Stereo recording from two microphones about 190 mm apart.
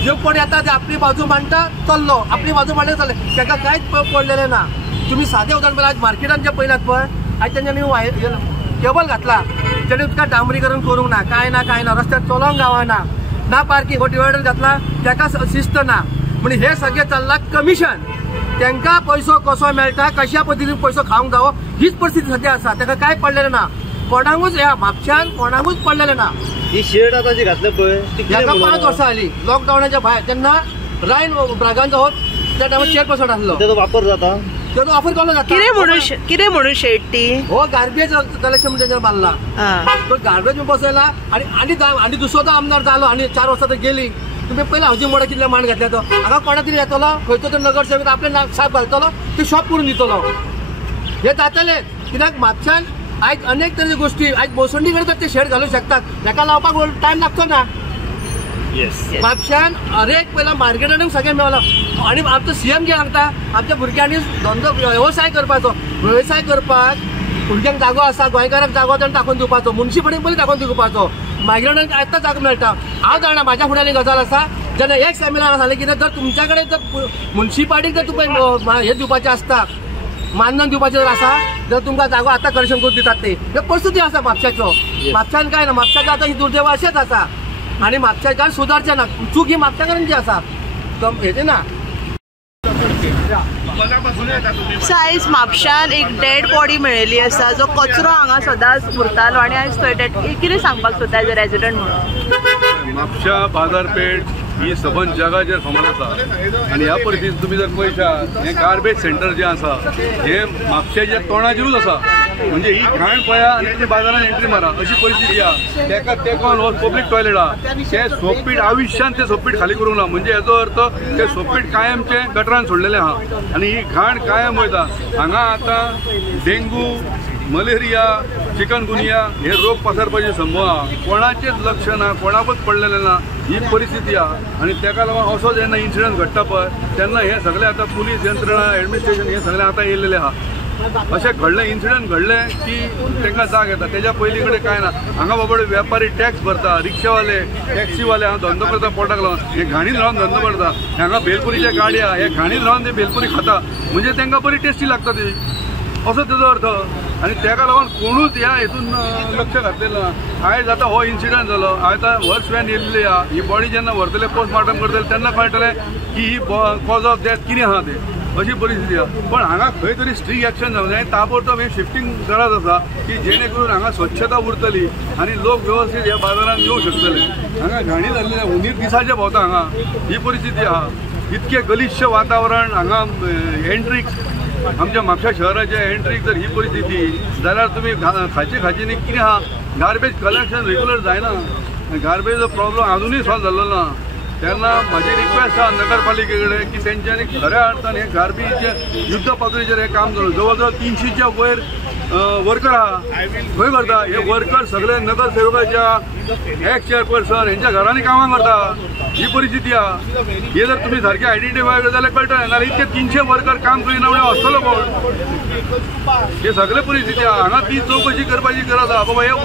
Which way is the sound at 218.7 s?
Centre (ahead or behind).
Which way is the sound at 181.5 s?
Centre (ahead or behind).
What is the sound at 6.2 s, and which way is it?
Speech, centre (ahead or behind).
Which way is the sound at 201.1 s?
25° right (ahead or behind).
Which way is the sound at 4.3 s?
10° right (ahead or behind).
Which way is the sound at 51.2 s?
25° right (ahead or behind).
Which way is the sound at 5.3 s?
40° right (ahead or behind).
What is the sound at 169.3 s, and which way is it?
Speech, 10° right (ahead or behind).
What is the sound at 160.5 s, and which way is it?
Speech, 10° right (ahead or behind).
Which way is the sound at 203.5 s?
10° right (ahead or behind).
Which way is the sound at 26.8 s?
55° left (ahead or behind).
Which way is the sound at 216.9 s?
5° right (ahead or behind).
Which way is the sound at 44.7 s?
25° right (ahead or behind).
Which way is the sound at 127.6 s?
5° right (ahead or behind).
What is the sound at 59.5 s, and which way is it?
Speech, 30° right (ahead or behind).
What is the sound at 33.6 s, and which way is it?
Speech, 50° left (ahead or behind).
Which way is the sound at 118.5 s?
5° right (ahead or behind).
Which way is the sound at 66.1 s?
25° right (ahead or behind).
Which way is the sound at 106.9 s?
5° right (ahead or behind).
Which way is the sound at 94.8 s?
20° left (ahead or behind).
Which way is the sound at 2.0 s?
30° right (ahead or behind).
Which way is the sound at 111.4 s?
30° right (ahead or behind).